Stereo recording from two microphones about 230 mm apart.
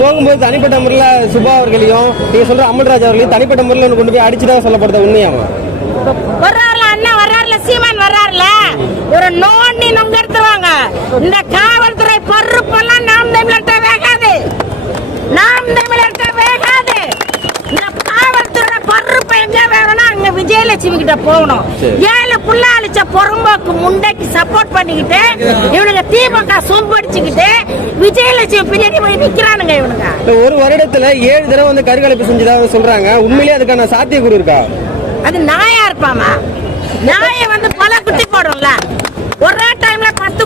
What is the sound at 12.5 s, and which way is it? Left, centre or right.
Vehicle, centre.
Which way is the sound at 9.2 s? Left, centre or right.
Centre.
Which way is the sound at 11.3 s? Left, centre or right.
Centre.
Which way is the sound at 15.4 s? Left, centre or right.
Centre.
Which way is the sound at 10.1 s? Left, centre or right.
Centre.